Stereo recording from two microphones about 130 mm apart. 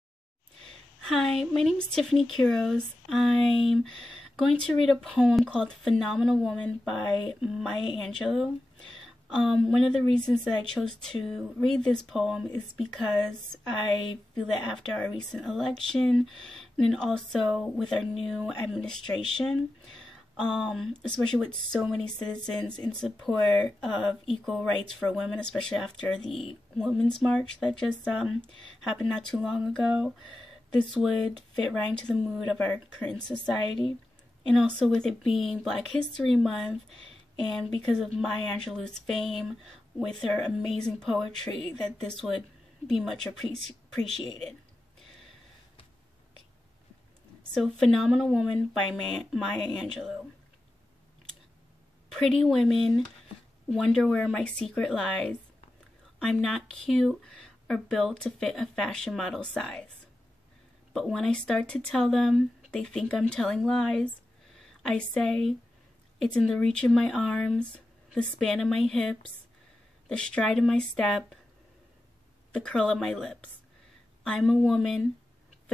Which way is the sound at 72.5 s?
5° left (ahead or behind).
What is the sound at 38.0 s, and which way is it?
Speech, centre (ahead or behind).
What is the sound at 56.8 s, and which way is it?
Speech, 5° left (ahead or behind).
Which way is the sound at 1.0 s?
Centre (ahead or behind).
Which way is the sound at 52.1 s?
Centre (ahead or behind).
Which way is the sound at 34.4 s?
Centre (ahead or behind).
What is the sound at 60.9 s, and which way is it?
Speech, 5° left (ahead or behind).